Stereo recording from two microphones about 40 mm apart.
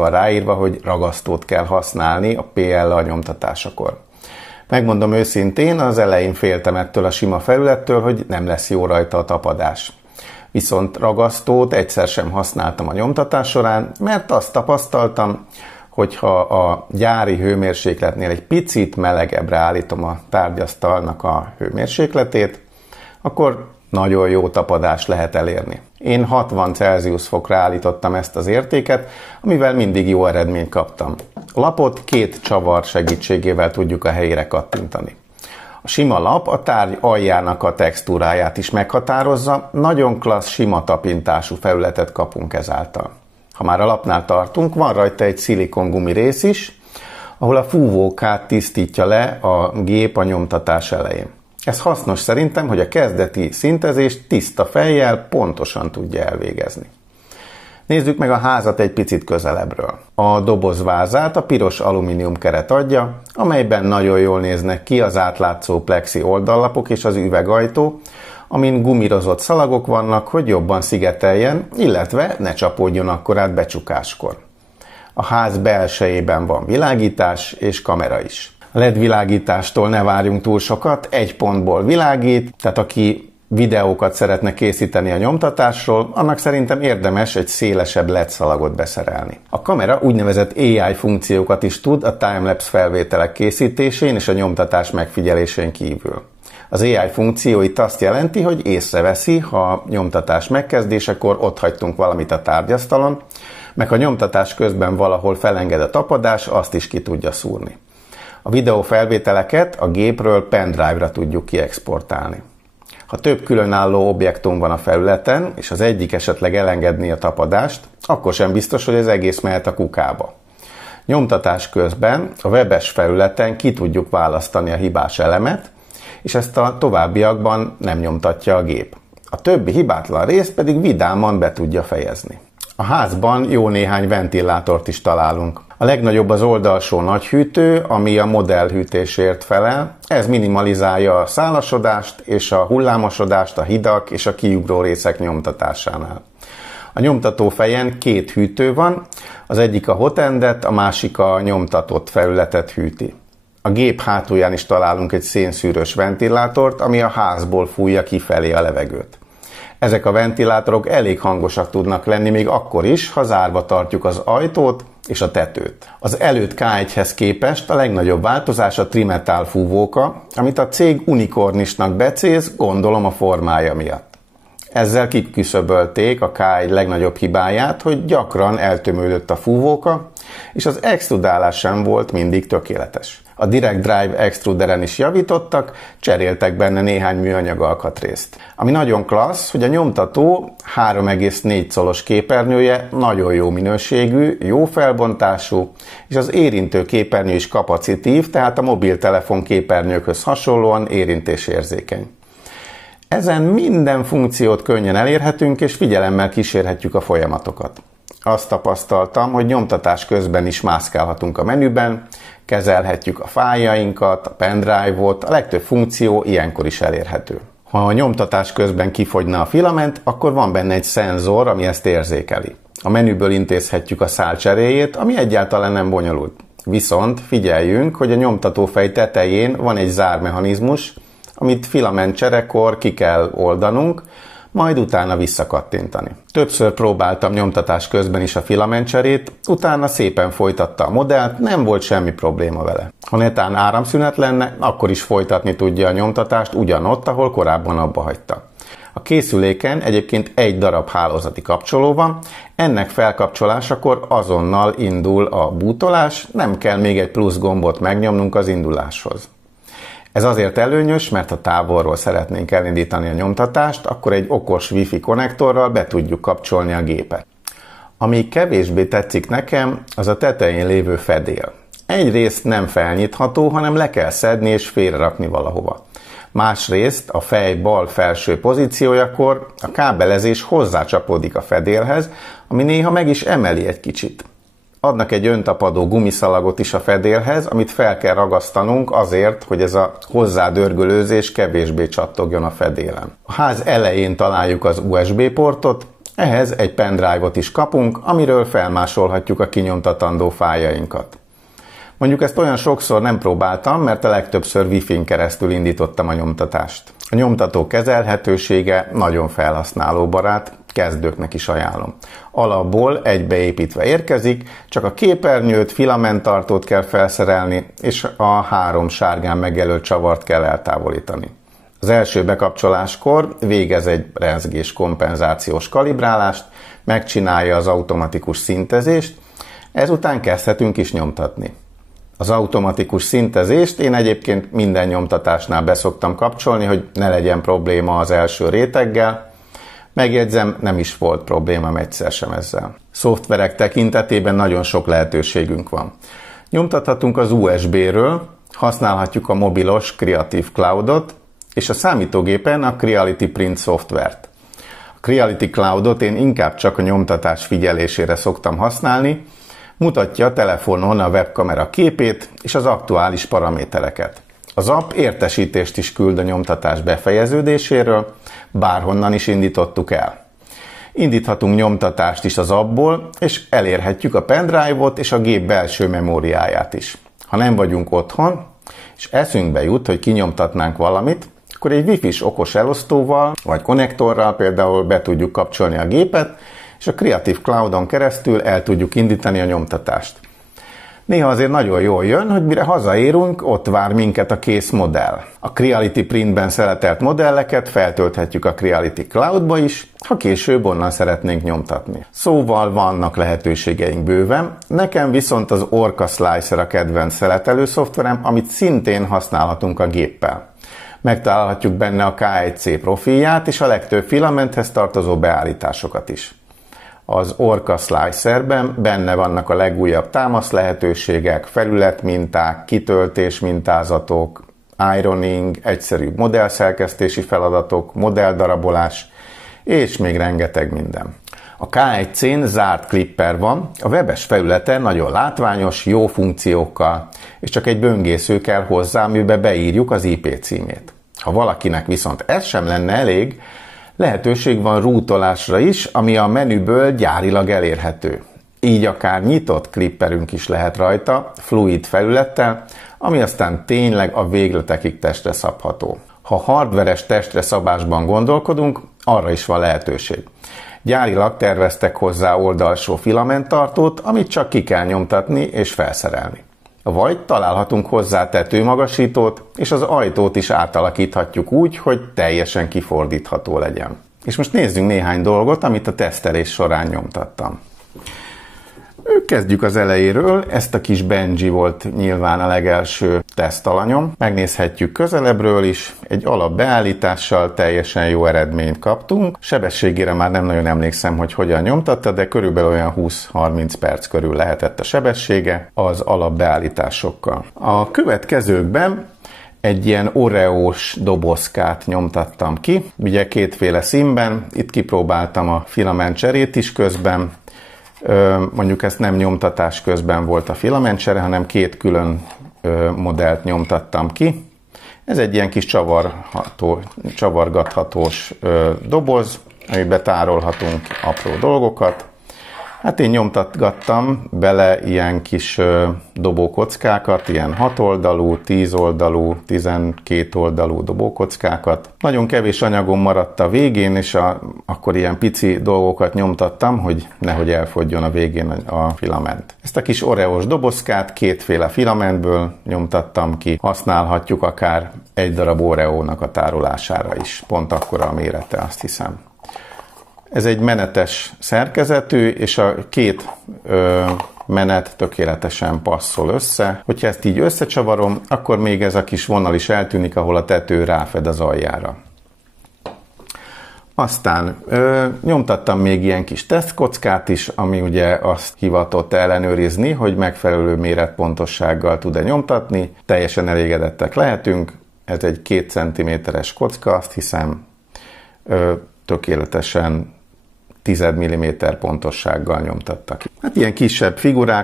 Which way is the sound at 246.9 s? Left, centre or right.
Left.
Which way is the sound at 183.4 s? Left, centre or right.
Left.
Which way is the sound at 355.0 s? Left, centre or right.
Left.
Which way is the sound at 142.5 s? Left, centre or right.
Centre.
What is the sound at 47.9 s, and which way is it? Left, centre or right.
Speech, left.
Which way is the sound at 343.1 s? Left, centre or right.
Left.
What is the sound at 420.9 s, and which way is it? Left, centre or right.
Speech, left.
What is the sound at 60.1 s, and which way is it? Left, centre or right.
Speech, left.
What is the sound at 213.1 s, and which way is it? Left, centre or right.
Speech, left.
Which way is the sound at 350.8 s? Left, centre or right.
Left.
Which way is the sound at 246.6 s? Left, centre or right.
Centre.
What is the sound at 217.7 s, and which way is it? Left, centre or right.
Speech, left.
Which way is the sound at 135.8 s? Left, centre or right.
Left.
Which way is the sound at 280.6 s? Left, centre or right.
Centre.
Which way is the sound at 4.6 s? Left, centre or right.
Centre.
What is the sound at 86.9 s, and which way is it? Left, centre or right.
Speech, left.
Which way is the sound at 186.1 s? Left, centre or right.
Centre.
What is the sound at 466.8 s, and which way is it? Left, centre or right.
Speech, left.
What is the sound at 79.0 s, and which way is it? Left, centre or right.
Speech, left.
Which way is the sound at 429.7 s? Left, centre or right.
Left.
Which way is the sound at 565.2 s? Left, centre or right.
Left.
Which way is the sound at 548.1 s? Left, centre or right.
Centre.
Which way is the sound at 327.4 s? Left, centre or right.
Centre.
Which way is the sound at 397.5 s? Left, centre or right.
Left.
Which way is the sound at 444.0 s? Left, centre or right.
Left.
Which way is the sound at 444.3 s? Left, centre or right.
Left.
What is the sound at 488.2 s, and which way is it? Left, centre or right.
Speech, centre.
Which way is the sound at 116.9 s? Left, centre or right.
Left.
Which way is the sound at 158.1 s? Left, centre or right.
Left.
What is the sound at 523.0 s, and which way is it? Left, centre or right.
Speech, left.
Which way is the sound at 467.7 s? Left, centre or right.
Left.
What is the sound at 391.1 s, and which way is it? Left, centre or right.
Speech, left.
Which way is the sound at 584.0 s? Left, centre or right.
Centre.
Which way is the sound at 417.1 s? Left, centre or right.
Left.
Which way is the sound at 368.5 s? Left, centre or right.
Centre.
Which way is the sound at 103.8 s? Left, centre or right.
Left.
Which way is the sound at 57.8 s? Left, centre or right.
Left.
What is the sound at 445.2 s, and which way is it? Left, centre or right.
Speech, left.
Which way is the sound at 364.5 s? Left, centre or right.
Left.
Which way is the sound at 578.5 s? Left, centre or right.
Centre.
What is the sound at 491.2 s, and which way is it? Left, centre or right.
Speech, centre.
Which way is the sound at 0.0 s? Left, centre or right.
Left.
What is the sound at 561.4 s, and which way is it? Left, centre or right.
Speech, left.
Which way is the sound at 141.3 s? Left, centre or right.
Left.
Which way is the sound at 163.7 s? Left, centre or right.
Centre.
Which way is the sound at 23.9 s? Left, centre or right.
Left.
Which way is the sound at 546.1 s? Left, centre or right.
Centre.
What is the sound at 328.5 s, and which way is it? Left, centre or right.
Speech, centre.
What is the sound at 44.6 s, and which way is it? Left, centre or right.
Speech, centre.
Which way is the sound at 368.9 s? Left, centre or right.
Centre.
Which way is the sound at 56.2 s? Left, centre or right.
Left.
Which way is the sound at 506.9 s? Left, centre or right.
Centre.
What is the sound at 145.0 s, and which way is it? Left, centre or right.
Speech, left.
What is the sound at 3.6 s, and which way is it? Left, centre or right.
Speech, left.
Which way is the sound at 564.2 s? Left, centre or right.
Left.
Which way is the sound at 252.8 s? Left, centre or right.
Centre.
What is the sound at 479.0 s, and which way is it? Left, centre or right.
Speech, left.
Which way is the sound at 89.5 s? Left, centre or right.
Left.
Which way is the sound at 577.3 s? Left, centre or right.
Centre.